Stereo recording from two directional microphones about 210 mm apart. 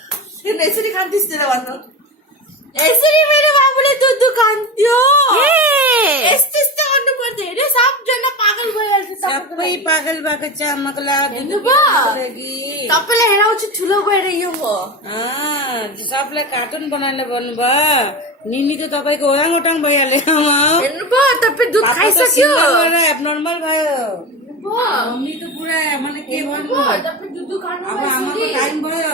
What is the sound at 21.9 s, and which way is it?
A woman's voice, 10° left (ahead or behind).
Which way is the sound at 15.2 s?
20° left (ahead or behind).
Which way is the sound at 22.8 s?
30° left (ahead or behind).